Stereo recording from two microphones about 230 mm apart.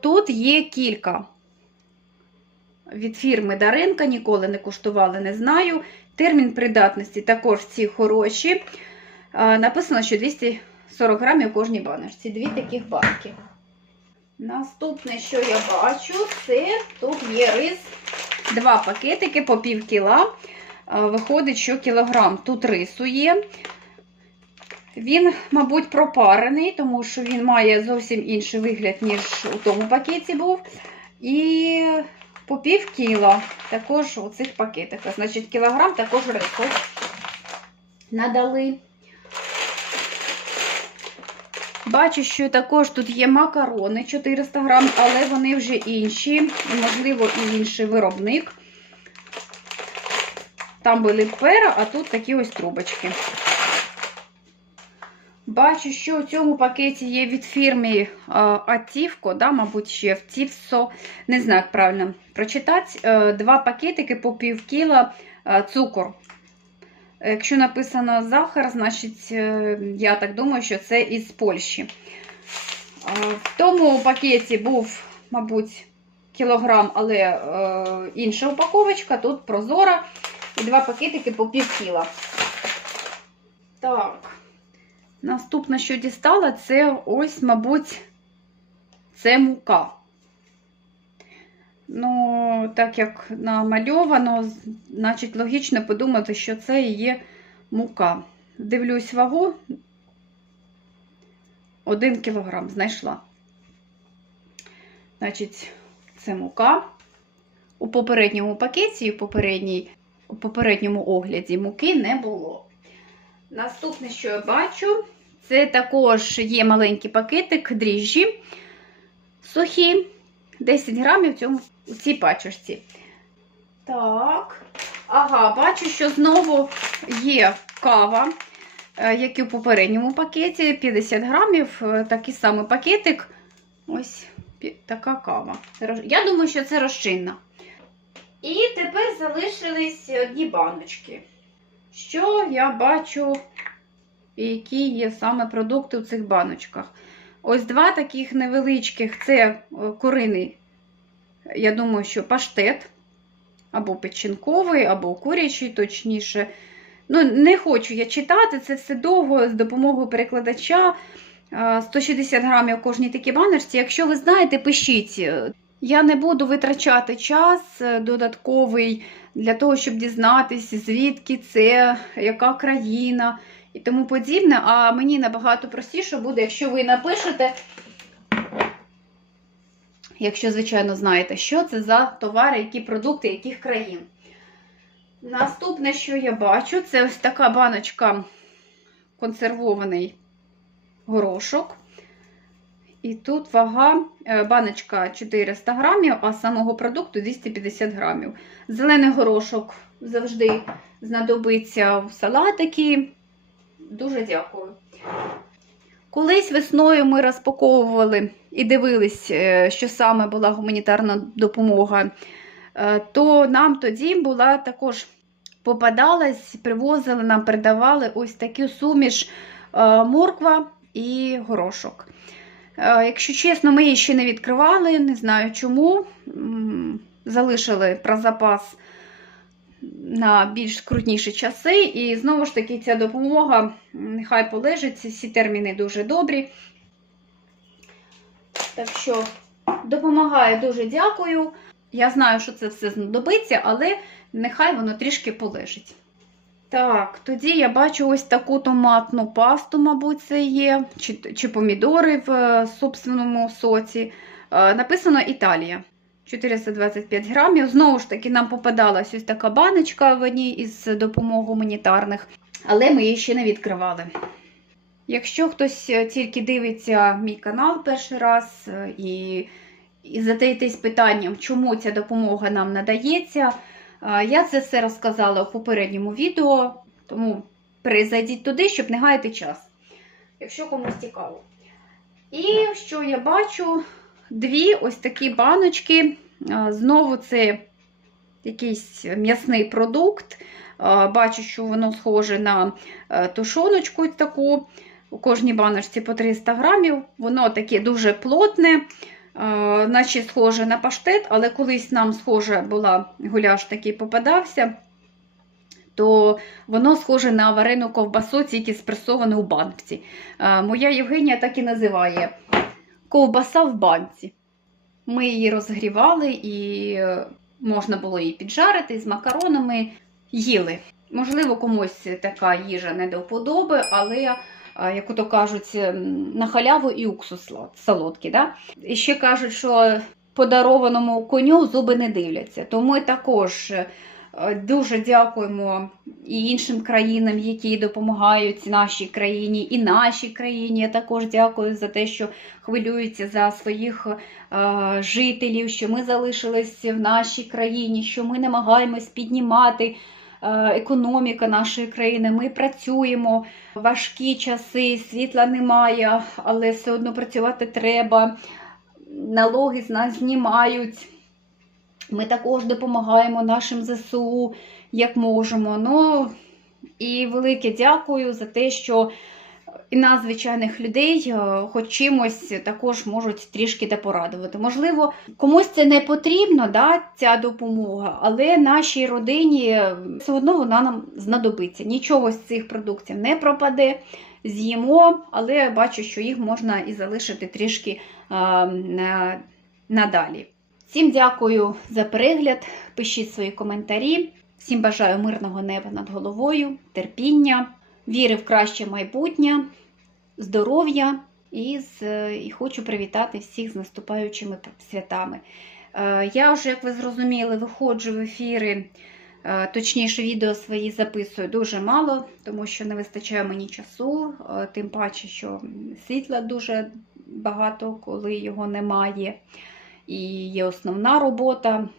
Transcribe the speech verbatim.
Тут є кілька. Від фірми Даринка, ніколи не куштували, не знаю. Термін придатності також ці хороші. Написано, що двісті сорок грамів в кожній баночці. Дві таких банки. Наступне, що я бачу, це тут є рис. Два пакетики по пів кіла. Виходить, що кілограм тут рису є. Він, мабуть, пропарений, тому що він має зовсім інший вигляд, ніж у тому пакеті був. І по пів кіла також у цих пакетиках. Значить, кілограм також рису надали. Бачу, що також тут є макарони чотириста грам, але вони вже інші. І, можливо, і інший виробник. Там були пера, а тут такі ось трубочки. Бачу, що у цьому пакеті є від фірми Атівко, да, мабуть, ще в Тівсо, не знаю, як правильно прочитати. Два пакетики по пів кіла цукор. Якщо написано сахар, значить, я так думаю, що це із Польщі. В тому пакеті був, мабуть, кілограм, але інша упаковочка, тут прозора. І два пакетики по пів кіла. Так. Наступне, що дістала, це ось, мабуть, це мука. Ну, так як намальовано, значить, логічно подумати, що це і є мука. Дивлюсь вагу. Один кілограм знайшла. Значить, це мука. У попередньому пакеті, у, попередній, у попередньому огляді муки не було. Наступне, що я бачу, це також є маленький пакетик дріжджі сухі, десять грамів в цьому, у цій пачечці. Так, ага, бачу, що знову є кава, як і у попередньому пакеті, п'ятдесят грамів, такий самий пакетик, ось така кава. Я думаю, що це розчинна. І тепер залишились одні баночки. Що я бачу, які є саме продукти у цих баночках? Ось два таких невеличких, це куриний, я думаю, що паштет, або печінковий, або курячий, точніше. Ну, не хочу я читати, це все довго, з допомогою перекладача. сто шістдесят грамів в кожній такій баночці. Якщо ви знаєте, пишіть. Я не буду витрачати час додатковий для того, щоб дізнатися, звідки це, яка країна і тому подібне. А мені набагато простіше буде, якщо ви напишете, якщо, звичайно, знаєте, що це за товари, які продукти, яких країн. Наступне, що я бачу, це ось така баночка консервований горошок. І тут вага, баночка чотириста грамів, а самого продукту двісті п'ятдесят грамів. Зелений горошок завжди знадобиться в салатики. Дуже дякую. Колись весною ми розпаковували і дивились, що саме була гуманітарна допомога, то нам тоді була також попадалась, привозили, нам передавали ось таку суміш морква і горошок. Якщо чесно, ми її ще не відкривали, не знаю чому. Залишили про запас на більш скрутніші часи. І знову ж таки ця допомога нехай полежить, всі терміни дуже добрі. Так що допомагає, дуже дякую. Я знаю, що це все знадобиться, але нехай воно трішки полежить. Так, тоді я бачу ось таку томатну пасту, мабуть, це є, чи, чи помідори в собственному соці. Написано Італія. чотириста двадцять п'ять грамів. Знову ж таки, нам попадалась ось така баночка в одній із допомог гуманітарних, але ми її ще не відкривали. Якщо хтось тільки дивиться мій канал перший раз і, і задаєтесь питанням, чому ця допомога нам надається, я це все розказала у попередньому відео, тому перезайдіть туди, щоб не гаяти час, якщо комусь цікаво. І що я бачу? Дві ось такі баночки. Знову це якийсь м'ясний продукт. Бачу, що воно схоже на тушоночку таку. У кожній баночці по триста грамів. Воно таке дуже плотне, наче схоже на паштет, але колись нам схоже була, гуляш такий попадався, то воно схоже на варену ковбасу, тільки спресовану в банці. Моя Євгенія так і називає ковбаса в банці. Ми її розгрівали і можна було її піджарити з макаронами, їли. Можливо, комусь така їжа не до вподоби, але, як то кажуть, на халяву і уксус солодкий. Да? І ще кажуть, що подарованому коню зуби не дивляться. Тому ми також дуже дякуємо і іншим країнам, які допомагають нашій країні, і нашій країні. Я також дякую за те, що хвилюються за своїх е, жителів, що ми залишились в нашій країні, що ми намагаємось піднімати е, економіку нашої країни. Ми працюємо, важкі часи, світла немає, але все одно працювати треба, налоги з нас знімають. Ми також допомагаємо нашим зе се у, як можемо. Ну, і велике дякую за те, що і нас, звичайних людей, хоч чимось також можуть трішки допорадувати. Можливо, комусь це не потрібно, да, ця допомога, але нашій родині все одно вона нам знадобиться. Нічого з цих продуктів не пропаде, з'їмо, але я бачу, що їх можна і залишити трішки а, на, надалі. Всім дякую за перегляд, пишіть свої коментарі. Всім бажаю мирного неба над головою, терпіння, віри в краще майбутнє, здоров'я і, і хочу привітати всіх з наступаючими святами. Я вже, як ви зрозуміли, виходжу в ефіри, точніше відео свої записую дуже мало, тому що не вистачає мені часу, тим паче, що світла дуже багато, коли його немає. І є основна робота,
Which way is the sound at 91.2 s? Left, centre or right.
Right.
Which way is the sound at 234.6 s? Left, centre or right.
Right.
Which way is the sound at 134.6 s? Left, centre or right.
Right.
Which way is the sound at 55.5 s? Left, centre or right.
Right.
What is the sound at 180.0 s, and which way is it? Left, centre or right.
Speech, right.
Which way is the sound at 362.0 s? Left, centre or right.
Right.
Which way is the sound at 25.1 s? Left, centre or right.
Right.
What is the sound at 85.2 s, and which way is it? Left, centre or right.
Speech, right.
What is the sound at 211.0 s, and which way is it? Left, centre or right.
Speech, right.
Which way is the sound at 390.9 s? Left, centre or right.
Right.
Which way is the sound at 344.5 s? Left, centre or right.
Right.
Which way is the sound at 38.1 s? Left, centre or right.
Right.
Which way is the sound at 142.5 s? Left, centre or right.
Right.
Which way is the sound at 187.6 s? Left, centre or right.
Right.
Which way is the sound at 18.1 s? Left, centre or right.
Right.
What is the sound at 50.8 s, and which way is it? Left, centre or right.
Speech, right.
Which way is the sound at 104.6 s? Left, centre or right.
Right.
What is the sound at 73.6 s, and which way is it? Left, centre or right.
Speech, right.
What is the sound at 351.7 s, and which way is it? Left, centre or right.
Speech, right.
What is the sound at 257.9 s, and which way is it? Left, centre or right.
Speech, right.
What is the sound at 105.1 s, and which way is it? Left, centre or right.
Speech, right.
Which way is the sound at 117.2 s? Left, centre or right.
Right.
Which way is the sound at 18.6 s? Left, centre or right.
Right.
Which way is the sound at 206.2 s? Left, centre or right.
Right.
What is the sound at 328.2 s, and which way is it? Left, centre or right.
Speech, right.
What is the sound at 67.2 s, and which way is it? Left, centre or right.
Speech, right.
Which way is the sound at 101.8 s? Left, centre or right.
Right.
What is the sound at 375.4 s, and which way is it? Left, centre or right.
Speech, right.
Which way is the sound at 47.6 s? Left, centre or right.
Right.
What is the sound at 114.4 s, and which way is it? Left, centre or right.
Speech, right.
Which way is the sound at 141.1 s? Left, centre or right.
Right.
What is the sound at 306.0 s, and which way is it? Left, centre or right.
Speech, right.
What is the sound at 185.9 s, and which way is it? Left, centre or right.
A woman's voice, right.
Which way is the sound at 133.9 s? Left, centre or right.
Right.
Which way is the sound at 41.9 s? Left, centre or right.
Right.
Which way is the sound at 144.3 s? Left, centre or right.
Right.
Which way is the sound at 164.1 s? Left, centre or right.
Right.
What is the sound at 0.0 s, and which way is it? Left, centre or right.
Speech, right.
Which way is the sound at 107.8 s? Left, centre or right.
Right.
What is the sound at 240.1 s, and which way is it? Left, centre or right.
Speech, right.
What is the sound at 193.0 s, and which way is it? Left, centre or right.
Speech, right.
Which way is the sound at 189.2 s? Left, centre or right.
Right.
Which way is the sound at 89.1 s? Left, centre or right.
Right.